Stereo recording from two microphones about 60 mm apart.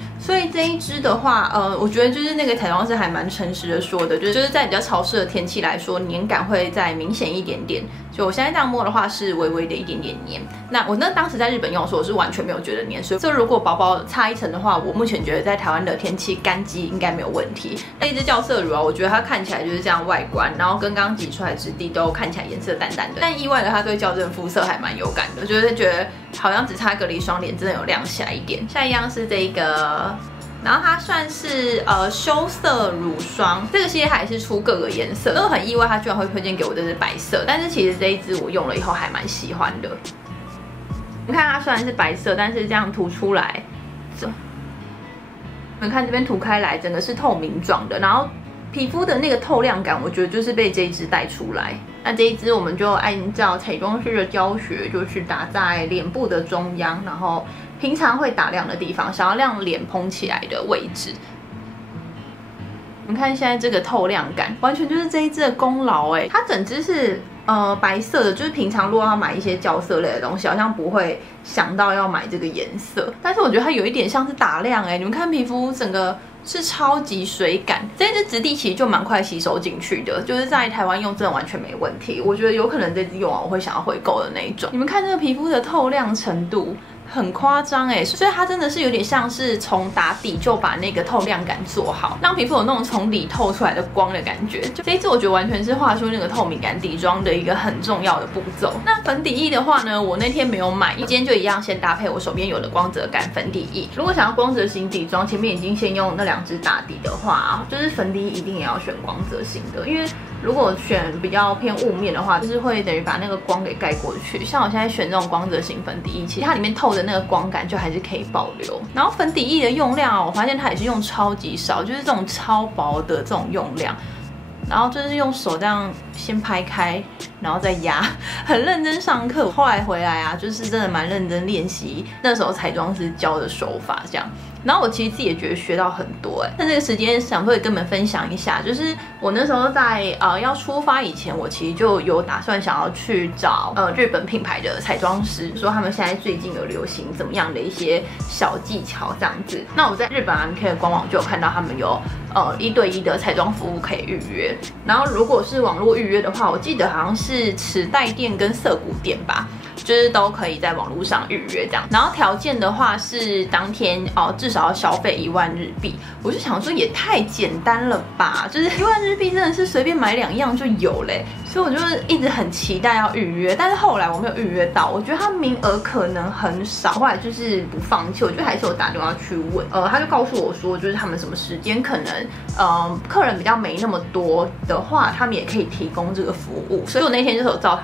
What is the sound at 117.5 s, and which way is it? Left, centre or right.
A woman's voice, centre.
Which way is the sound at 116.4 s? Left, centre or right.
Centre.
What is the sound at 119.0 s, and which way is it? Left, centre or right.
A woman's voice, centre.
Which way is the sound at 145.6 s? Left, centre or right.
Centre.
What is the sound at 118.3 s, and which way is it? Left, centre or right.
Speech, right.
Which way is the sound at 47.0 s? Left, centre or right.
Right.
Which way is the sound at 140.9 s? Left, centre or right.
Centre.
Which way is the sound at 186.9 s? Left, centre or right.
Centre.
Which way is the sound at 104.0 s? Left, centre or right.
Right.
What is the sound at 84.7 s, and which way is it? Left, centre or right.
A woman's voice, centre.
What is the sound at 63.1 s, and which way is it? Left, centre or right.
A woman's voice, centre.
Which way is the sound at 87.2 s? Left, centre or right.
Centre.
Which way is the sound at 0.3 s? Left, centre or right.
Centre.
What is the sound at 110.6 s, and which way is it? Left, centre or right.
Speech, right.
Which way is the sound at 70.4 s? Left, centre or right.
Centre.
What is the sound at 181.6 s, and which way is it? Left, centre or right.
A woman's voice, centre.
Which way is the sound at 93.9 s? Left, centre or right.
Centre.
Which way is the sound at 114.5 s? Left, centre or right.
Centre.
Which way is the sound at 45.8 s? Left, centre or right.
Right.